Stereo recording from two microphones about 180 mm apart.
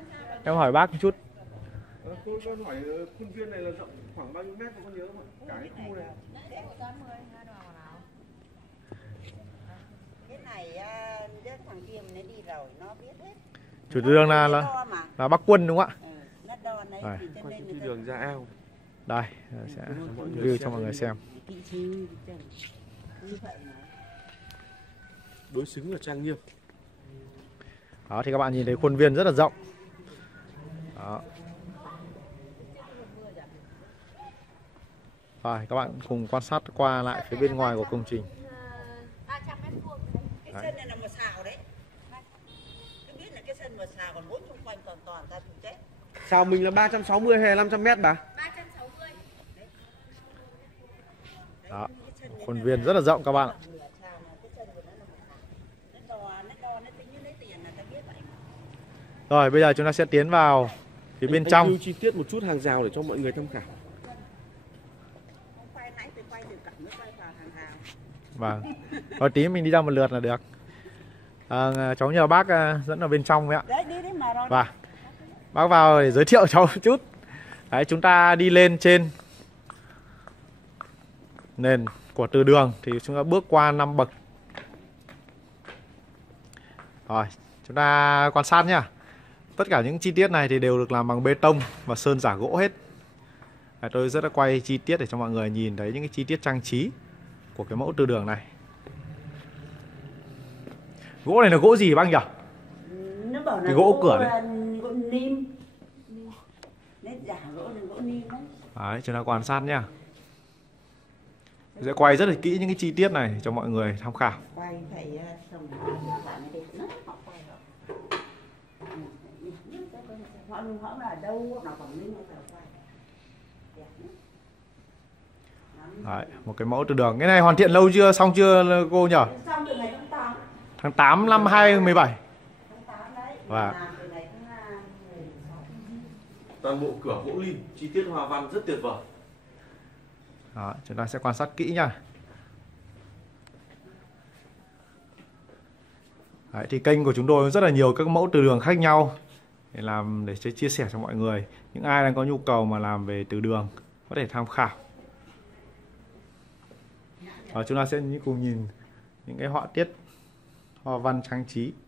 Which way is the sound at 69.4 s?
5° right (ahead or behind).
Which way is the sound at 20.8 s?
5° left (ahead or behind).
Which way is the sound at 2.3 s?
50° right (ahead or behind).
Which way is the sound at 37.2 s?
15° left (ahead or behind).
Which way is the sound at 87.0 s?
5° left (ahead or behind).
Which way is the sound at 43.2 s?
50° right (ahead or behind).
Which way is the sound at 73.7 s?
45° left (ahead or behind).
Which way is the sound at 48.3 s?
60° left (ahead or behind).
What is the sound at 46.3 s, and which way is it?
A man's voice, 55° right (ahead or behind).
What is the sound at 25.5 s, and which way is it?
Speech, 25° left (ahead or behind).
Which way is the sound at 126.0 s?
5° left (ahead or behind).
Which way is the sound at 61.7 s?
40° right (ahead or behind).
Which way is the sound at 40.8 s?
50° right (ahead or behind).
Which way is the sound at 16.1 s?
30° right (ahead or behind).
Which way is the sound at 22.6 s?
30° right (ahead or behind).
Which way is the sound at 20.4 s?
20° left (ahead or behind).